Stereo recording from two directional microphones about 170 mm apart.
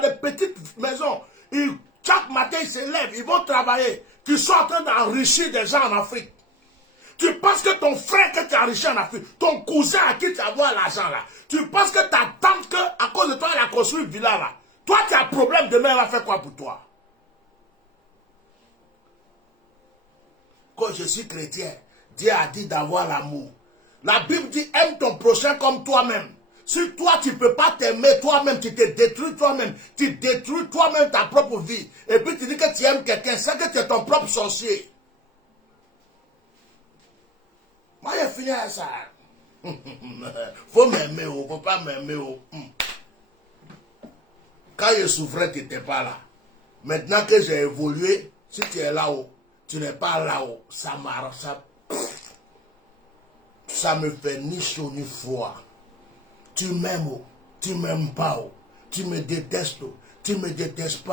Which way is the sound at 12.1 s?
15° left (ahead or behind).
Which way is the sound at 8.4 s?
15° left (ahead or behind).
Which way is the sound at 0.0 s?
15° left (ahead or behind).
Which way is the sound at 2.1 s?
15° left (ahead or behind).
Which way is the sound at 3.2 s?
15° left (ahead or behind).